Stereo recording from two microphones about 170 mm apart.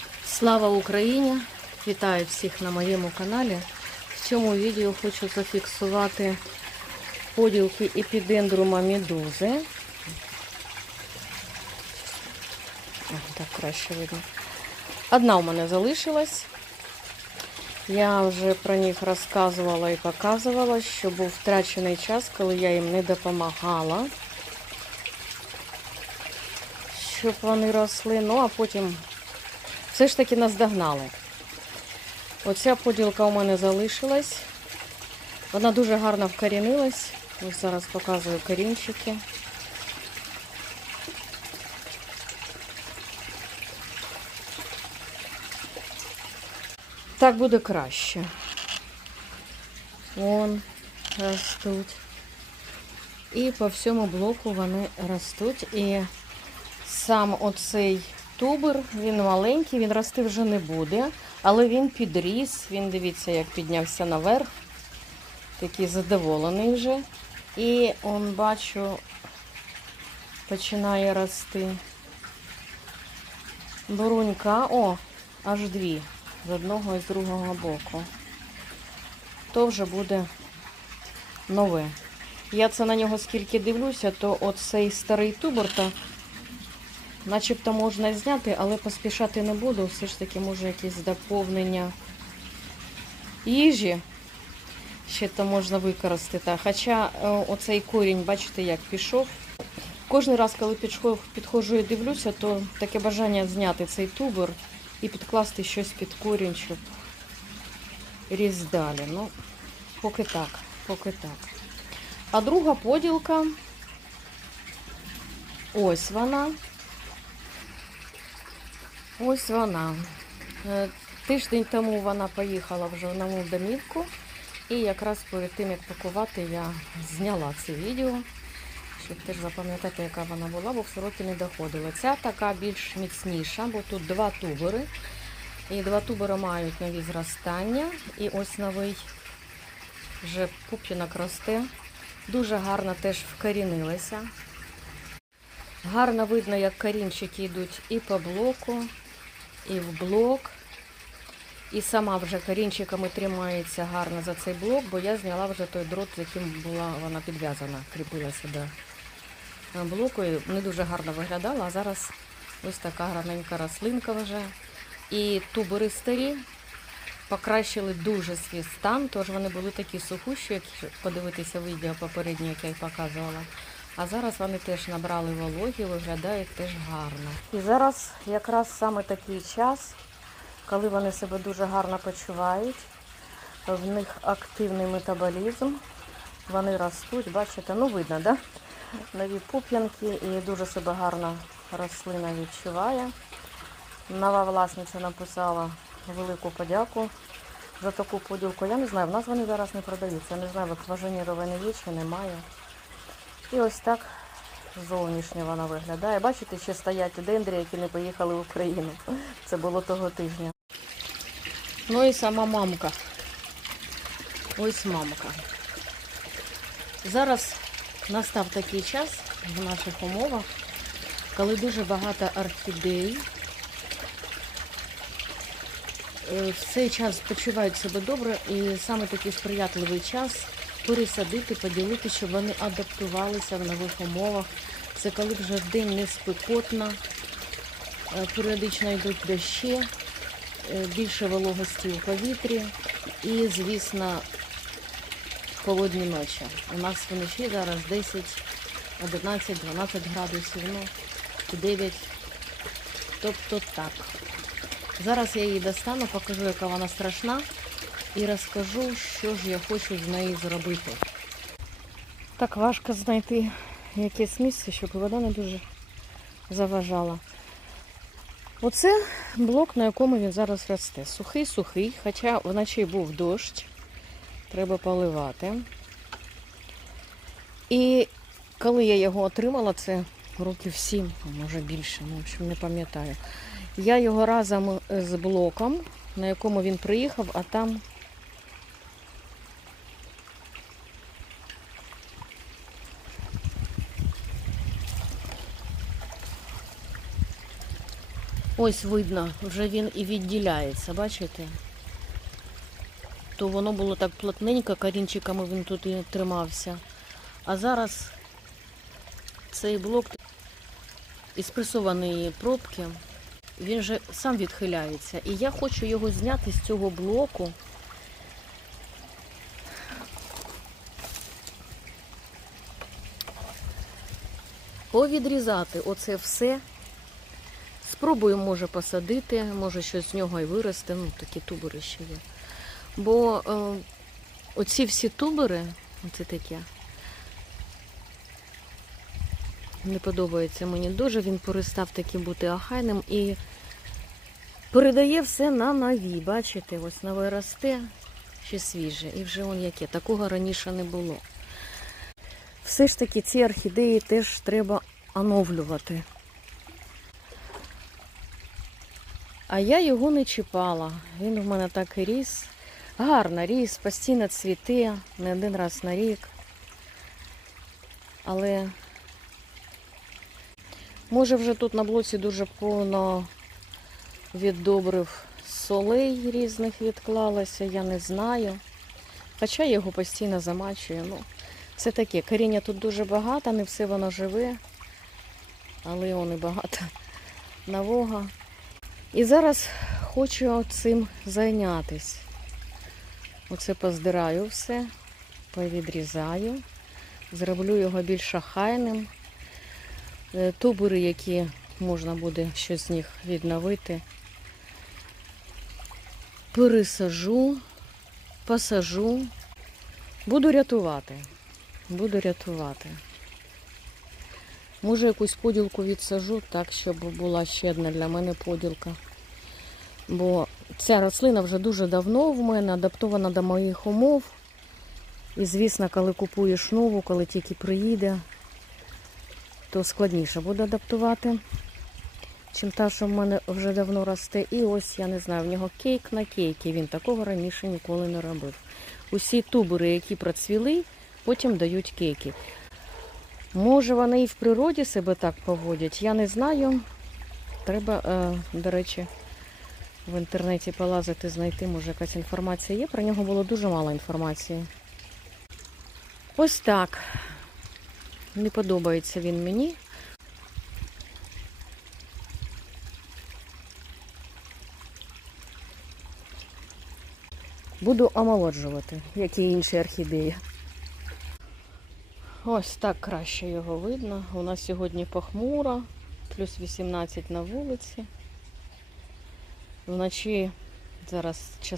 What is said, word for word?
Слава Україні! Вітаю всіх на моєму каналі. В цьому відео хочу зафіксувати поділки епідендрума медузи. О, так краще видно. Одна у мене залишилась. Я вже про них розказувала і показувала, що був втрачений час, коли я їм не допомагала, щоб вони росли. Ну, а потім все ж таки наздогнали. Оця поділка у мене залишилась. Вона дуже гарно вкорінилась. Ось зараз показую корінчики. Так буде краще. Вон ростуть. І по всьому блоку вони ростуть. І сам оцей тубер, він маленький, він рости вже не буде. Але він підріс, він, дивіться, як піднявся наверх. Такий задоволений вже. І он, бачу, починає рости. Брунька, о, аж дві. З одного і з другого боку. То вже буде нове. Я це на нього скільки дивлюся, то оцей старий тубер, то начебто можна зняти, але поспішати не буду. Все ж таки, може, якесь доповнення їжі. Ще то можна використати. Хоча оцей корінь, бачите, як пішов. Кожен раз, коли підходжу і дивлюся, то таке бажання зняти цей тубер і підкласти щось під корінь, щоб ріс далі. Ну, поки так, поки так. А друга поділка, ось вона. Ось вона. Тиждень тому вона поїхала вже в нову домівку. І якраз перед тим, як пакувати, я зняла це відео, щоб теж запам'ятати, яка вона була, бо все роки не доходила. Ця така більш міцніша, бо тут два тубери. І два тубери мають нові зростання. І ось новий вже пуп'янок росте. Дуже гарно теж вкорінилася. Гарно видно, як корінчики йдуть і по блоку, і в блок. І сама вже корінчиками тримається гарно за цей блок, бо я зняла вже той дрот, з яким була вона підв'язана, кріпилася до блоку. І не дуже гарно виглядала, а зараз ось така гарненька рослинка вже. І тубери старі покращили дуже свій стан, тож вони були такі сухущі, як подивитися відео попереднє, яке я показувала. А зараз вони теж набрали вологі, виглядають теж гарно. І зараз якраз саме такий час, коли вони себе дуже гарно почувають, в них активний метаболізм, вони ростуть, бачите, ну видно, да? Нові пуп'янки, і дуже себе гарно рослина відчуває. Нова власниця написала велику подяку за таку поділку. Я не знаю, в нас вони зараз не продаються, я не знаю, вакваженіровані є чи немає. І ось так зовнішньо вона виглядає. Бачите, ще стоять дендрі, які не поїхали в Україну. Це було того тижня. Ну і сама мамка. Ось мамка. Зараз настав такий час в наших умовах, коли дуже багато орхідей. В цей час почувають себе добре, і саме такий сприятливий час пересадити, поділити, щоб вони адаптувалися в нових умовах. Це коли вже в день не спекотно, періодично йдуть дощі, більше вологості у повітрі і, звісно, холодні ночі. У нас вночі зараз десять, одинадцять, дванадцять градусів, ну, дев'ять. Тобто так. Зараз я її достану, покажу, яка вона страшна, і розкажу, що ж я хочу з нею зробити. Так важко знайти якесь місце, щоб вода не дуже заважала. Оце блок, на якому він зараз росте. Сухий-сухий, хоча вночі був дощ, треба поливати. І коли я його отримала, це років сім, може більше, ну, в общем, не пам'ятаю. Я його разом з блоком, на якому він приїхав, а там ось видно, вже він і відділяється, бачите? То воно було так плотненько, корінчиками він тут і тримався. А зараз цей блок із спресованої пробки, він же сам відхиляється. І я хочу його зняти з цього блоку. Повідрізати оце все. Спробую, може, посадити, може щось з нього і виросте. Ну, такі тубери ще є. Бо е, оці всі тубери, оце таке, не подобається мені дуже, він перестав таким бути ахайним і передає все на нові. Бачите, ось нове росте, ще свіже. І вже он яке, такого раніше не було. Все ж таки ці орхідеї теж треба оновлювати. А я його не чіпала. Він у мене так і ріс. Гарно ріс, постійно цвіте, не один раз на рік. Але може вже тут на блоці дуже повно від добрив солей різних відклалося, я не знаю. Хоча я його постійно замачую. Ну, це таке, коріння тут дуже багато, не все воно живе, але його не багато нового. І зараз хочу цим зайнятися. Оце поздираю все, повідрізаю, зроблю його більш ахайним. Тубери, які можна буде щось з них відновити, пересажу, посажу, буду рятувати, буду рятувати. Може, якусь поділку відсажу, так, щоб була ще одна для мене поділка. Бо ця рослина вже дуже давно в мене, адаптована до моїх умов. І, звісно, коли купуєш нову, коли тільки приїде, то складніше буде адаптувати, чим та, що в мене вже давно росте. І ось, я не знаю, в нього кейк на кейки. Він такого раніше ніколи не робив. Усі тубери, які процвіли, потім дають кейки. Може, вони і в природі себе так поводять, я не знаю. Треба, е, до речі, в інтернеті полазити, знайти, може, якась інформація є. Про нього було дуже мало інформації. Ось так. Не подобається він мені. Буду омолоджувати, як і інші орхідеї. Ось так краще його видно. У нас сьогодні похмуро, плюс вісімнадцять на вулиці. Вночі зараз час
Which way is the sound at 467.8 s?
15° left (ahead or behind).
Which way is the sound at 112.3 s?
Centre (ahead or behind).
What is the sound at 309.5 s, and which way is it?
Speech, centre (ahead or behind).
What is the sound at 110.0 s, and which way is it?
Speech, 10° left (ahead or behind).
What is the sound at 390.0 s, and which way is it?
Speech, 5° left (ahead or behind).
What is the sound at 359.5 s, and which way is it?
Speech, 10° left (ahead or behind).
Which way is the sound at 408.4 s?
Centre (ahead or behind).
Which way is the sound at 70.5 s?
Centre (ahead or behind).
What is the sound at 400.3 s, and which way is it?
Speech, centre (ahead or behind).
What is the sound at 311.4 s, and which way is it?
Speech, centre (ahead or behind).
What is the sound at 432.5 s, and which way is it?
Speech, 20° left (ahead or behind).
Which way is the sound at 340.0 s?
5° left (ahead or behind).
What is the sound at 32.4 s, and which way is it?
Speech, centre (ahead or behind).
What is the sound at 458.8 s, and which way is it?
Speech, 5° left (ahead or behind).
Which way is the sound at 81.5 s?
Centre (ahead or behind).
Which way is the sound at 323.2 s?
25° left (ahead or behind).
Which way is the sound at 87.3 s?
Centre (ahead or behind).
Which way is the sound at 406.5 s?
Centre (ahead or behind).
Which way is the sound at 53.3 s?
Centre (ahead or behind).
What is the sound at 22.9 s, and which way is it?
Speech, 5° right (ahead or behind).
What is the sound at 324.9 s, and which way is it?
Speech, 25° left (ahead or behind).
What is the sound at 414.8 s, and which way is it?
Speech, 25° left (ahead or behind).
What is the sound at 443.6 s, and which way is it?
Speech, 5° left (ahead or behind).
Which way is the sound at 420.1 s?
20° left (ahead or behind).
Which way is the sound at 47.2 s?
5° right (ahead or behind).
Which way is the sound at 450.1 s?
5° left (ahead or behind).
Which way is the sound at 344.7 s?
10° left (ahead or behind).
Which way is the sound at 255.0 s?
5° right (ahead or behind).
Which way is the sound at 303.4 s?
Centre (ahead or behind).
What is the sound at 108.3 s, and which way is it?
Speech, centre (ahead or behind).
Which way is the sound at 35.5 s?
5° right (ahead or behind).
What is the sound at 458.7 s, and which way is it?
Speech, 5° left (ahead or behind).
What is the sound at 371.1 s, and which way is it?
Speech, centre (ahead or behind).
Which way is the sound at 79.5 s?
Centre (ahead or behind).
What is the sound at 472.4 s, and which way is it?
Speech, 5° left (ahead or behind).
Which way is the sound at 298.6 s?
Centre (ahead or behind).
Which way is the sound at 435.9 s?
10° left (ahead or behind).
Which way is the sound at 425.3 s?
15° left (ahead or behind).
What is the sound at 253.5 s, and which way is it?
Speech, 5° right (ahead or behind).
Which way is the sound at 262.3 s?
5° left (ahead or behind).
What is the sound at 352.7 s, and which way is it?
Speech, 15° left (ahead or behind).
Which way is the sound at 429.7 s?
15° left (ahead or behind).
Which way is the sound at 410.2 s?
Centre (ahead or behind).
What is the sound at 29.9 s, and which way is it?
Speech, 5° right (ahead or behind).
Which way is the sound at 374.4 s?
Centre (ahead or behind).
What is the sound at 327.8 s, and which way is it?
Speech, 5° left (ahead or behind).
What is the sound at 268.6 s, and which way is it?
Speech, 15° left (ahead or behind).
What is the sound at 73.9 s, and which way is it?
Speech, 5° left (ahead or behind).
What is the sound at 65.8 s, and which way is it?
Speech, 5° right (ahead or behind).